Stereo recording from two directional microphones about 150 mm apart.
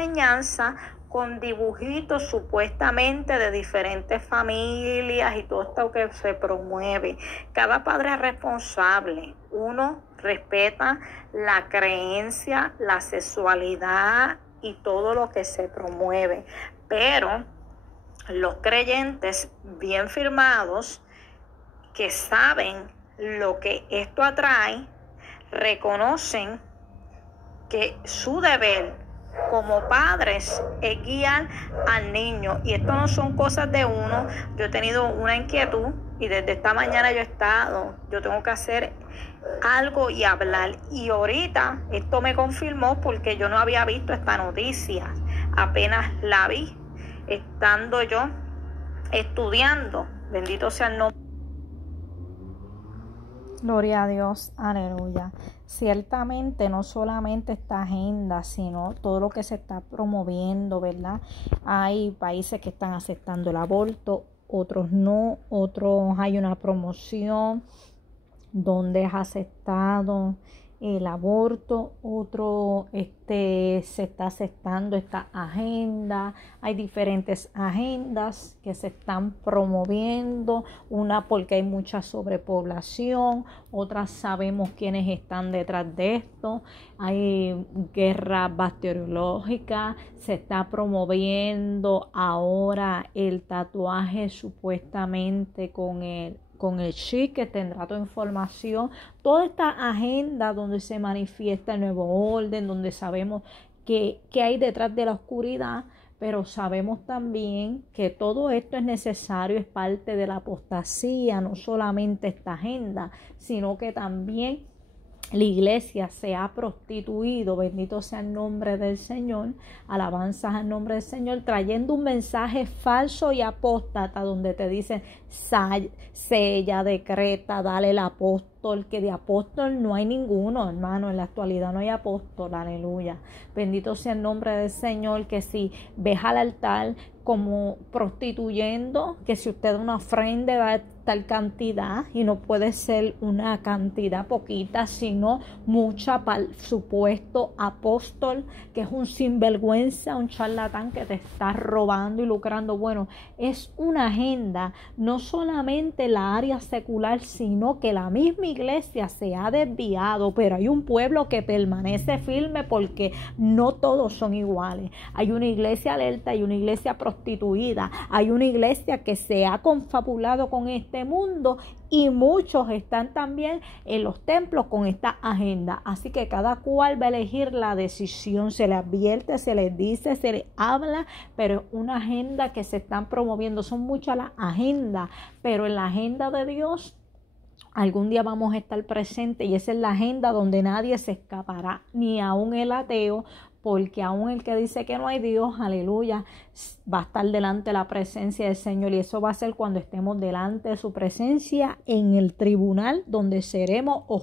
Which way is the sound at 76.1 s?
10° left (ahead or behind).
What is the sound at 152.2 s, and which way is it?
Speech, 5° left (ahead or behind).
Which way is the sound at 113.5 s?
20° left (ahead or behind).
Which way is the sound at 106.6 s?
15° left (ahead or behind).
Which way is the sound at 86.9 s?
10° left (ahead or behind).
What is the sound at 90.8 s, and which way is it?
Speech, 5° left (ahead or behind).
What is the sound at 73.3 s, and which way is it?
A woman's voice, 5° left (ahead or behind).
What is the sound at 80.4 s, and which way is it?
Speech, 15° left (ahead or behind).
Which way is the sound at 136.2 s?
10° left (ahead or behind).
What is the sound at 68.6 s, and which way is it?
A woman's voice, 5° left (ahead or behind).